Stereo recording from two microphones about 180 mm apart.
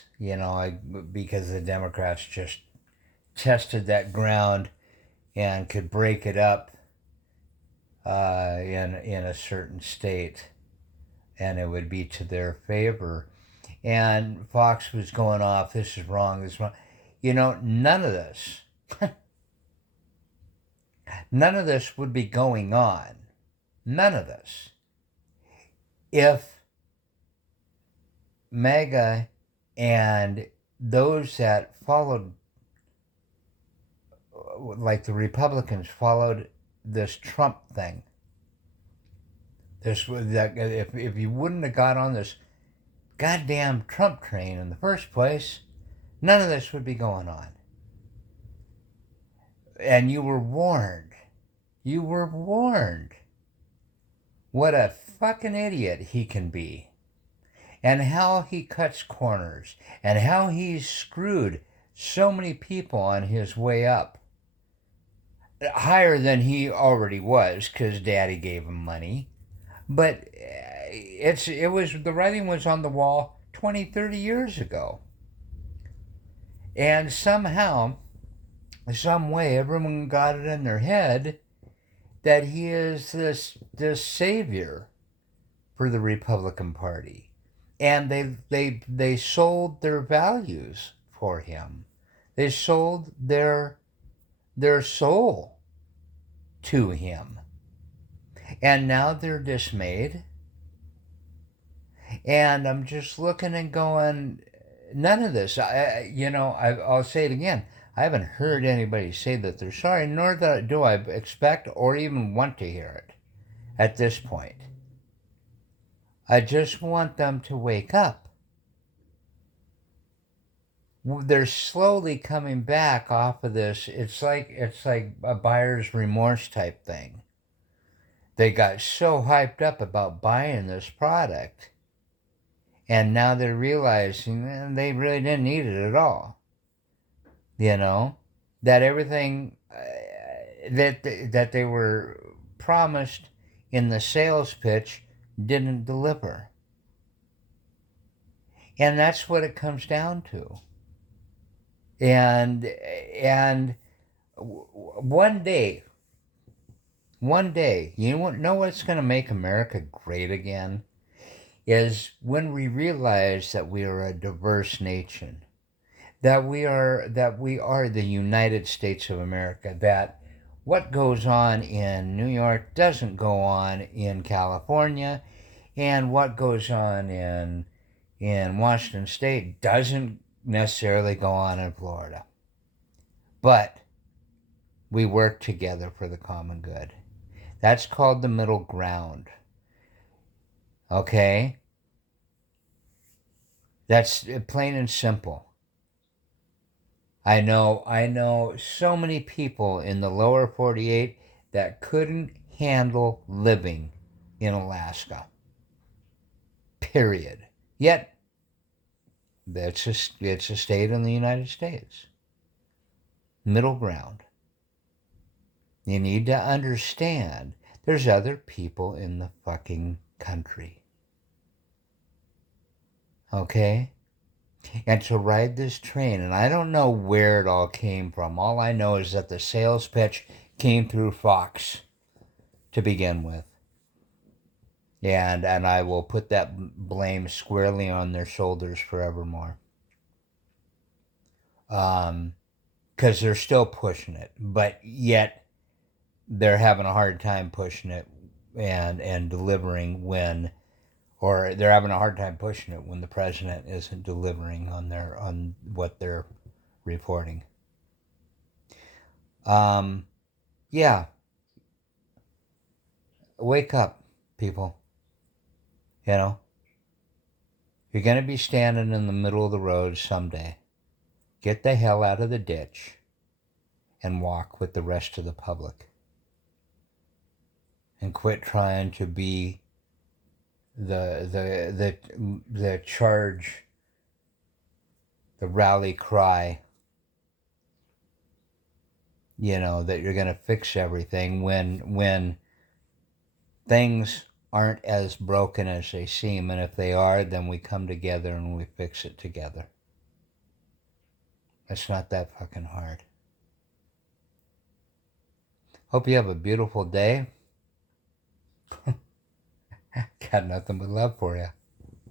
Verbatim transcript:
you know, like, because the Democrats just tested that ground and could break it up uh, in in a certain state, and it would be to their favor. And Fox was going off, this is wrong, this is wrong. You know, none of this, none of this would be going on, none of this, if MAGA and those that followed, like the Republicans followed this Trump thing. This that if if you wouldn't have got on this goddamn Trump train in the first place, none of this would be going on. And you were warned. You were warned. What a fucking idiot he can be. And how he cuts corners. And how he's screwed so many people on his way up. Higher than he already was, because Daddy gave him money. But it's it was the writing was on the wall twenty, thirty years ago. And somehow, some way, everyone got it in their head that he is this this savior for the Republican Party. And they they they sold their values for him. They sold their their soul to him. And now they're dismayed. And I'm just looking and going, none of this, I, you know, I, I'll say it again. I haven't heard anybody say that they're sorry, nor that do I expect or even want to hear it at this point. I just want them to wake up. They're slowly coming back off of this. It's like it's like a buyer's remorse type thing. They got so hyped up about buying this product, and now they're realizing that they really didn't need it at all. You know, that everything uh, that that they were promised in the sales pitch didn't deliver. And that's what it comes down to. And and one day, One day, you know what's going to make America great again? Is when we realize that we are a diverse nation, that we are that we are the United States of America, that what goes on in New York doesn't go on in California, and what goes on in in Washington State doesn't necessarily go on in Florida. But we work together for the common good. That's called the middle ground. Okay? That's plain and simple. I know, I know so many people in the lower forty-eight that couldn't handle living in Alaska. Period. Yet, that's a, it's a state in the United States. Middle ground. You need to understand there's other people in the fucking country. Okay? And to ride this train, and I don't know where it all came from. All I know is that the sales pitch came through Fox to begin with. And, and I will put that blame squarely on their shoulders forevermore. Um, because they're still pushing it. But yet, they're having a hard time pushing it and and delivering when, or they're having a hard time pushing it when the president isn't delivering on their on what they're reporting. Um, yeah. Wake up, people. You know, you're going to be standing in the middle of the road someday. Get the hell out of the ditch and walk with the rest of the public. And quit trying to be the the the the charge, the rally cry. You know, that you're gonna fix everything when when things aren't as broken as they seem, and if they are, then we come together and we fix it together. It's not that fucking hard. Hope you have a beautiful day. Got nothing but love for you.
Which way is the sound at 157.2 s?
45° right (ahead or behind).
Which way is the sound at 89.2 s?
45° right (ahead or behind).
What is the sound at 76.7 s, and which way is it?
Speech, 45° right (ahead or behind).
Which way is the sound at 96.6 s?
45° right (ahead or behind).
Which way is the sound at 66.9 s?
45° right (ahead or behind).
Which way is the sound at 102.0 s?
45° right (ahead or behind).